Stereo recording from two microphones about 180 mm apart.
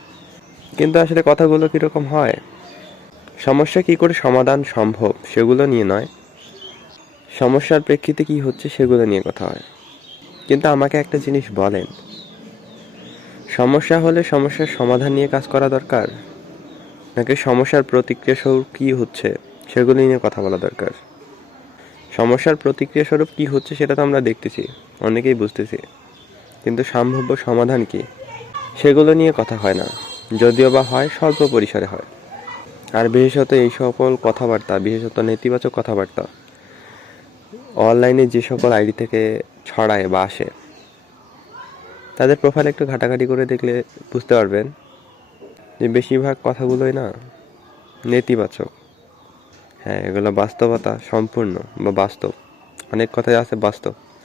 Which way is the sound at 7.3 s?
15° left (ahead or behind).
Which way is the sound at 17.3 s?
10° left (ahead or behind).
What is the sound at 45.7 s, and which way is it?
Speech, 10° left (ahead or behind).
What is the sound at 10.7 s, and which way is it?
Speech, 20° left (ahead or behind).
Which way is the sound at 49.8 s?
10° left (ahead or behind).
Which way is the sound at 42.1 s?
15° left (ahead or behind).